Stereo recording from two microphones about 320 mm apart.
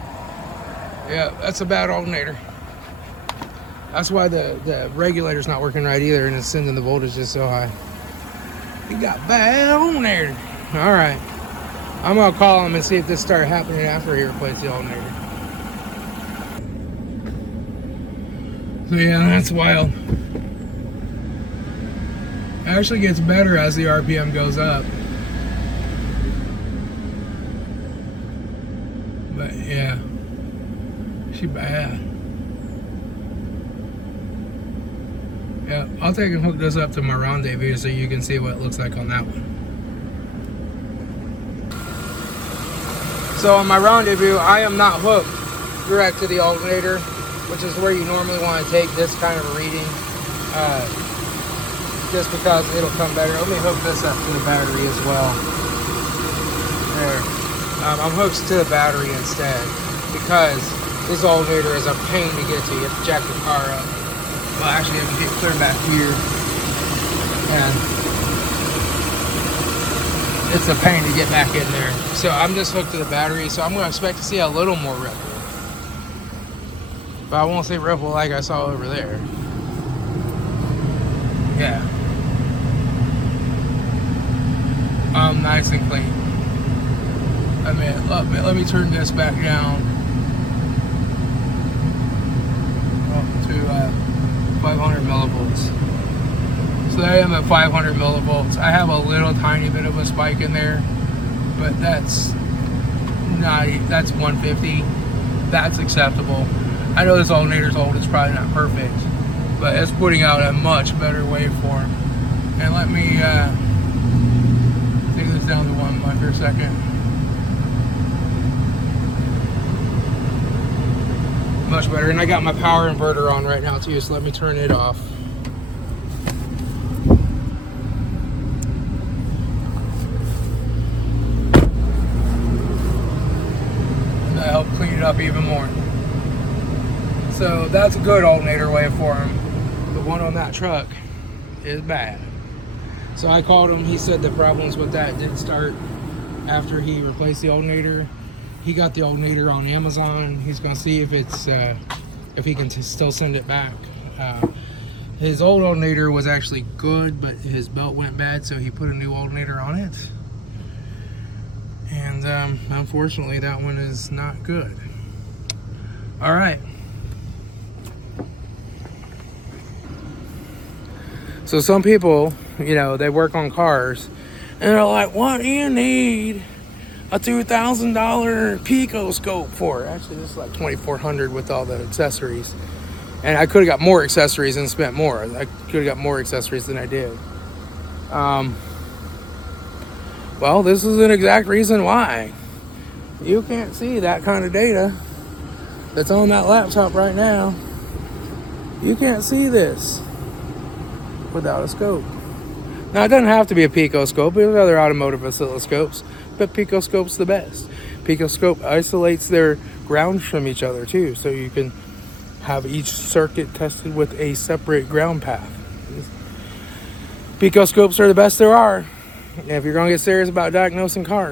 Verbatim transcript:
Yeah, that's a bad alternator. That's why the, the regulator's not working right either, and it's sending the voltage just so high. You got bad alternator. All right. I'm going to call him and see if this started happening after he replaced the alternator. So yeah, that's wild. It actually gets better as the R P M goes up. But yeah, she bad. Yeah, I'll take and hook this up to my rendezvous so you can see what it looks like on that one. So on my rendezvous, I am not hooked direct to the alternator, which is where you normally want to take this kind of a reading, uh, just because it'll come better. Let me hook this up to the battery as well. There. Um, I'm hooked to the battery instead, because this alternator is a pain to get to. You have to jack the car up. Well, actually, I have to get clear back here, and it's a pain to get back in there. So I'm just hooked to the battery, so I'm going to expect to see a little more ripple. But I won't see ripple like I saw over there. Yeah. Um, nice and clean. I mean, let me, let me turn this back down. Up to uh, five hundred millivolts. So I am at five hundred millivolts. I have a little tiny bit of a spike in there, but that's not, that's one fifty. That's acceptable. I know this alternator's old, it's probably not perfect, but it's putting out a much better waveform. And let me uh, take this down to one for a second. Much better. And I got my power inverter on right now too, so let me turn it off. And that'll help clean it up even more. So that's a good alternator waveform. The one on that truck is bad. So I called him. He said the problems with that didn't start after he replaced the alternator. He got the alternator on Amazon. He's gonna see if it's uh, if he can t still send it back. Uh, his old alternator was actually good, but his belt went bad, so he put a new alternator on it. And um, unfortunately, that one is not good. All right. So some people, you know, they work on cars, and they're like, "What do you need a two thousand dollar Pico scope for?" Actually, this is like twenty-four hundred dollars with all the accessories. And I could have got more accessories and spent more. I could have got more accessories than I did. Um, well, this is an exact reason why. You can't see that kind of data that's on that laptop right now. You can't see this without a scope. Now, it doesn't have to be a Pico scope. There's other automotive oscilloscopes, but Pico scope's the best. Pico scope isolates their grounds from each other too, so you can have each circuit tested with a separate ground path. Pico scopes are the best there are if you're going to get serious about diagnosing cars.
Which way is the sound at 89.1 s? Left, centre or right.
Centre.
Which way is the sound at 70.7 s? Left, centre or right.
Centre.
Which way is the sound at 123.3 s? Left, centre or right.
Centre.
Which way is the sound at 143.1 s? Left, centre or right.
Centre.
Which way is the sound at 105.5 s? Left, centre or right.
Centre.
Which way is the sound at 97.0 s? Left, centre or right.
Centre.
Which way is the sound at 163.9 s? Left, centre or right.
Centre.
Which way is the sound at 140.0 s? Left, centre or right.
Centre.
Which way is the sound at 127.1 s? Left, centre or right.
Centre.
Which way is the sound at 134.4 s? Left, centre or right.
Centre.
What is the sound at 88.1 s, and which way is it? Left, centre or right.
Speech, centre.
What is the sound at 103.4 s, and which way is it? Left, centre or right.
Speech, centre.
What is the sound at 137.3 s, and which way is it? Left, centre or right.
Speech, centre.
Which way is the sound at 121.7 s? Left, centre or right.
Centre.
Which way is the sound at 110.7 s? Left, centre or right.
Centre.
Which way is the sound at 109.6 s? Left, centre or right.
Centre.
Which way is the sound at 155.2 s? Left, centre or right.
Centre.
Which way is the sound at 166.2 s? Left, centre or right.
Centre.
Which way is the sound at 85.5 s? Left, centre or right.
Centre.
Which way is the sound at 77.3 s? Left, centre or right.
Centre.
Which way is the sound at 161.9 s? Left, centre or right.
Centre.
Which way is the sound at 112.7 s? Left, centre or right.
Centre.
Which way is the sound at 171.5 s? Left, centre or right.
Centre.